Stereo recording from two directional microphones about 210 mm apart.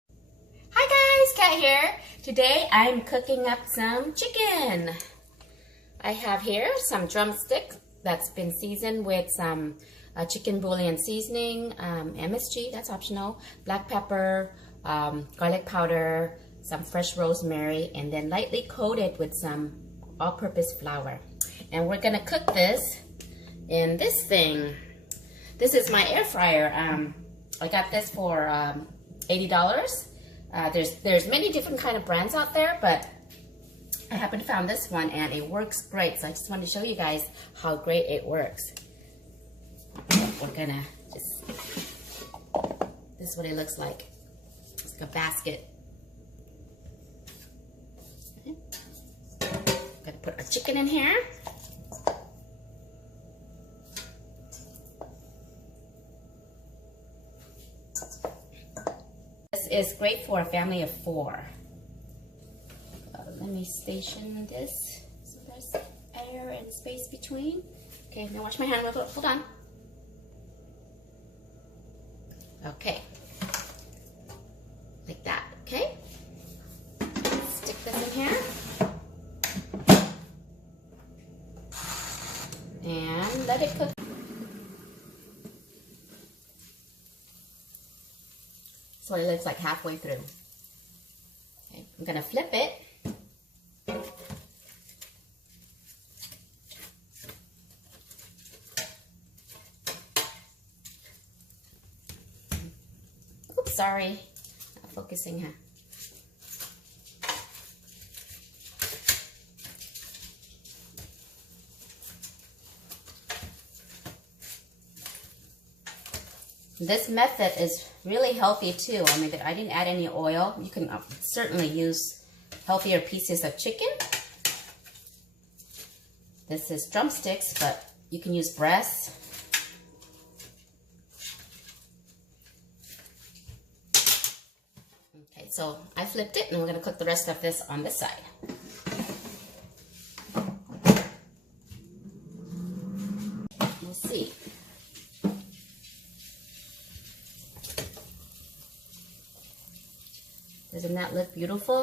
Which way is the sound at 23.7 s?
35° left (ahead or behind).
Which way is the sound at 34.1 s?
5° left (ahead or behind).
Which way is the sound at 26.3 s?
25° left (ahead or behind).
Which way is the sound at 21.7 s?
Centre (ahead or behind).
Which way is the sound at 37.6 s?
30° left (ahead or behind).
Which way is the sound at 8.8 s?
Centre (ahead or behind).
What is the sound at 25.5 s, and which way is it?
A woman's voice, 35° left (ahead or behind).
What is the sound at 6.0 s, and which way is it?
A woman's voice, 5° left (ahead or behind).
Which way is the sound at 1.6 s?
Centre (ahead or behind).